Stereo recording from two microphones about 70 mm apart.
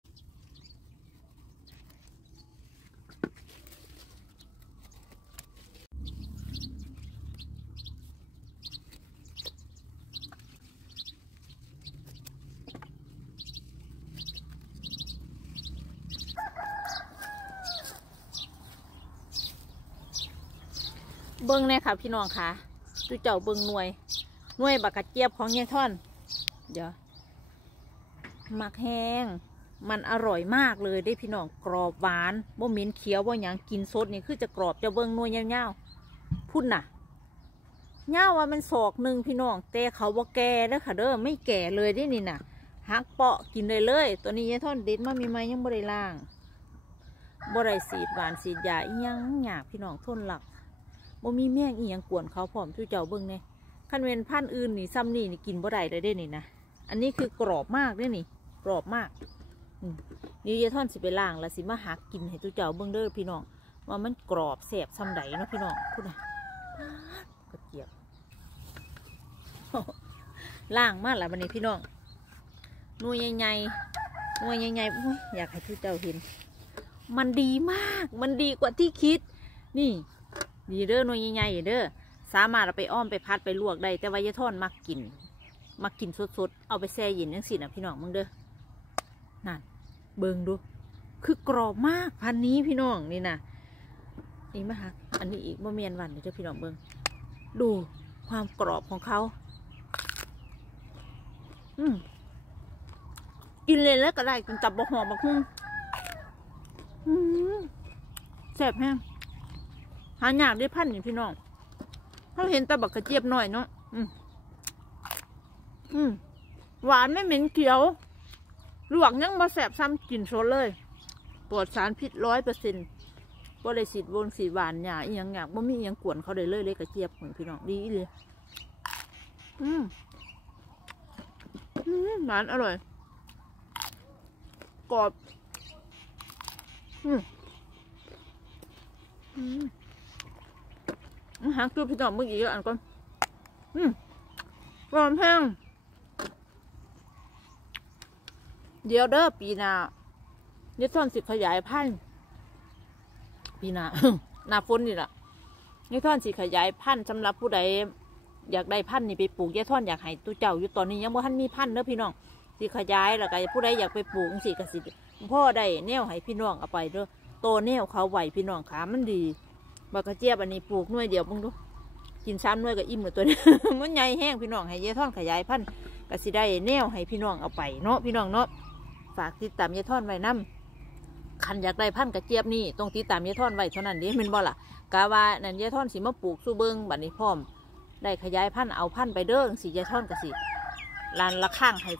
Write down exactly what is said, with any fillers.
เบิ้งแน่ค่ะพี่น้องค่ะจุเจ้าเบิ้งหน่วยหน่วยบักกระเจี๊ยบของยายท่อนเดี๋ยวหมักแห้งมันอร่อยมากเลยได้พี่น้องกรอบหวานบ่เหม็นเขียวบ่หยังกินสดนี่คือจะกรอบจะเบิ้งหน่วยเงาๆพุ่นน่ะเงาว่ามันศอกหนึ่งพี่น้องแต่เขาบ่แก่เด้อค่ะเด้อไม่แก่เลยได้นี่น่ะหักเปาะกินเลยเลยตัวนี้ยายท่อนเด็ดมามีไหมยังบ่ได้ล่างบ่ได้สีดหวานสีดยาอีหยังหยาบพี่น้องทนหลักบ่มีแม่งอีหยังกวนเขาพร้อมจุเจ้าเบิ้งเนี่ยคันเวนพันอื่นนี่ซ้ำนี่นี่กินบ่ได้เลยได้นี่นะอันนี้คือกรอบมากได้นี่กรอบมากนี่ยายท่อนสิไปล่างแล้วสิมาหักกินให้จุเจ้าเบิ้งเด้อพี่น้องว่ามันกรอบแสบซ้ำใดเนาะพี่น้องพูดนะกระเจี๊ยบล่างมากแหละวันนี้พี่น้องหน่วยใหญ่ๆหน่วยใหญ่ๆอยากให้จุเจ้าเห็นมันดีมากมันดีกว่าที่คิดนี่ดีเด้อหน่วยใหญ่ๆเด้อสามารถเอาไปอ้อมไปพัดไปลวกได้แต่ว่ายายท่อนมักกินมักกินสดๆเอาไปแช่เย็นยังสินะพี่น้องมึงเด้อนั่นเบิ่งดูคือกรอบมากพันนี้พี่น้องนี่นะนี่มาหักอันนี้อีกบ่เมียนวันเดี๋ยวจะพี่น้องเบิ่งดูความกรอบของเขาอืมกินเลยแล้วก็ได้กินตับบะหอมบะคุ้งอืมแซ่บแห้งหายากได้พันนี่พี่น้องเขาเห็นตะบักกระเจี๊ยบหน่อยเนาะอืมอืมหวานไม่เหม็นเขียวลวกยังมาแสบซ้ำกินโซเลยปลอดสารพิษร้อยเปอร์เซ็นต์บ่ได้สีดวงสีหวานหยาอีหยังอยากบ่มีอีหยังกวนเขาได้เลยเลยกระเจี๊ยบเหมือนพี่น้องดีเลยอืมอืมหวานอร่อยกรอบอืมอืมหางคือพี่น้องเมื่อกี้อันก่อนอืมกรอบแห้งเดี๋ยวเด้อปีหน้าเนี่ยท่อนสิขยายพันธุ์ปีหน้า หน้าฝนนี่แหละเนี่ยท่อนสิขยายพันธุ์สำหรับผู้ใดอยากได้พันธุ์นี่ไปปลูกเนี่ยท่อนอยากให้ตู้เจ้าอยู่ตอนนี้ยังบ่ทันมีพันธุ์เด้อพี่น้องสิขยายแล้วก็ผู้ใดอยากไปปลูกสิกสิพ่อได้แนวให้พี่น้องเอาไปเด้อโตแนวเขาไหวพี่น้องขามันดีบักกระเจี๊ยบอันนี้ปลูกหน่วยเดียวมึงดูกินซ้ำหน่วยกับอิ่มเลยตัวนี้ มันใหญ่แห้งพี่น้องให้ยายท่อนขยายพันธุ์ก็สิได้แนวให้พี่น้องเอาไปเนาะพี่น้องเนาะฝากติดตามยายท่อนไว้น้ำคันอยากได้พันธุ์กระเจี๊ยบนี่ต้องติดตามยายท่อนไว้เท่านั้นเด้เป็นบ่ล่ะกาว่านั่นยายท่อนสิมาปลูกสู้เบิ้งบัดนี้พร้อมได้ขยายพันธุ์เอาพันธุ์ไปเด้อสิยายท่อนก็สิลานละข้างให้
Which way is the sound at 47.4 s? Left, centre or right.
Left.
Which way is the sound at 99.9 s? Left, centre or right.
Left.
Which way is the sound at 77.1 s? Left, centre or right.
Left.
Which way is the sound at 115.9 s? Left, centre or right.
Left.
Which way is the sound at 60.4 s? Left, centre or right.
Left.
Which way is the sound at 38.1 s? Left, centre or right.
Left.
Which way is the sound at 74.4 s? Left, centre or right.
Centre.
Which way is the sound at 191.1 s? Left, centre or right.
Left.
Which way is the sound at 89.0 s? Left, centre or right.
Left.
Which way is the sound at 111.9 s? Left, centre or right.
Centre.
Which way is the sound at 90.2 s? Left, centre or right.
Left.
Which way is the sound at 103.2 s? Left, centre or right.
Left.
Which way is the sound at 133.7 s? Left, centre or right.
Left.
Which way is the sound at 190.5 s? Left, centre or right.
Left.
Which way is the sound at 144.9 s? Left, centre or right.
Left.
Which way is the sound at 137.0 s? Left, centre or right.
Left.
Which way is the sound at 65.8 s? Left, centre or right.
Left.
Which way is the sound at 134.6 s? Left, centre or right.
Left.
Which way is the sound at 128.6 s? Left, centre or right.
Centre.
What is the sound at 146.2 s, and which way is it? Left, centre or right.
Vehicle, right.